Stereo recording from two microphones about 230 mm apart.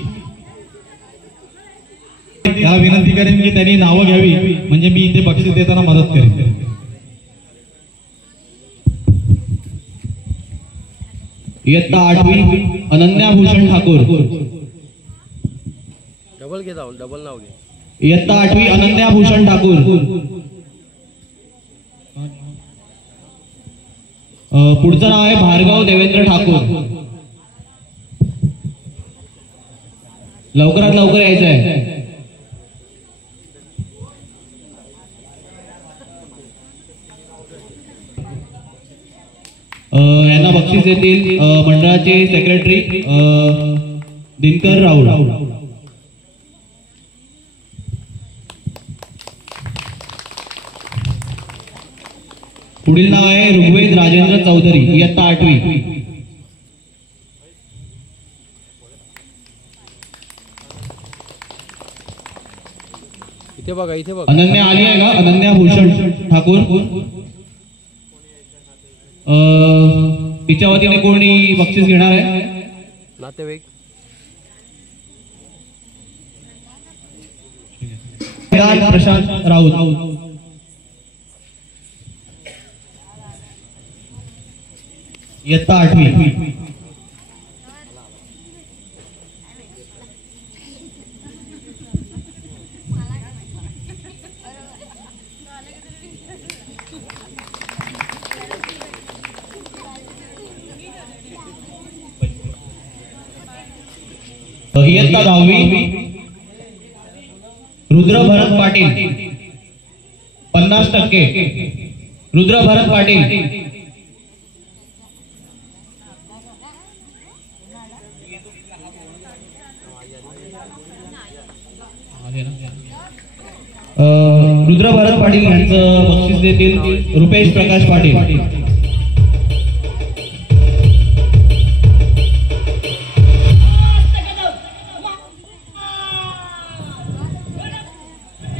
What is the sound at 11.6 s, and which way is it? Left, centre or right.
A man's voice, right.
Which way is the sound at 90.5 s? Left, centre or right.
Centre.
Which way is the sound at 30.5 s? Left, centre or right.
Right.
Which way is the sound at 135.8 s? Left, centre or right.
Right.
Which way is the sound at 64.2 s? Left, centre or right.
Right.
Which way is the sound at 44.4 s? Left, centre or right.
Right.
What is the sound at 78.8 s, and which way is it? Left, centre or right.
A man's voice, right.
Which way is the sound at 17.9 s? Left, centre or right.
Right.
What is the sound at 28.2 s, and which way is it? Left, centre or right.
Heart sounds, right.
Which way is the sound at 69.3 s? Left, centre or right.
Right.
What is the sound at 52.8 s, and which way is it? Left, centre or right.
A man's voice, right.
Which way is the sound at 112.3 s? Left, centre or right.
Right.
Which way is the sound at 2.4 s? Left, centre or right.
Right.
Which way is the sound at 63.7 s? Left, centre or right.
Left.